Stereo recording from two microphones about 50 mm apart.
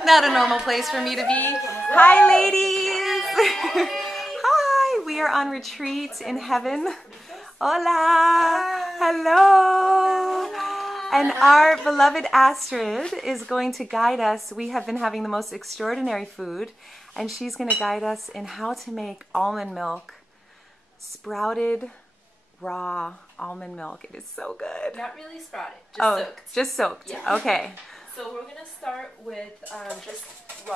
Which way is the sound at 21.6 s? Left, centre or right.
Left.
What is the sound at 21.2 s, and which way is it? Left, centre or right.
Dishes, centre.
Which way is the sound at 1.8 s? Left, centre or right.
Left.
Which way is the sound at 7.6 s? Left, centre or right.
Centre.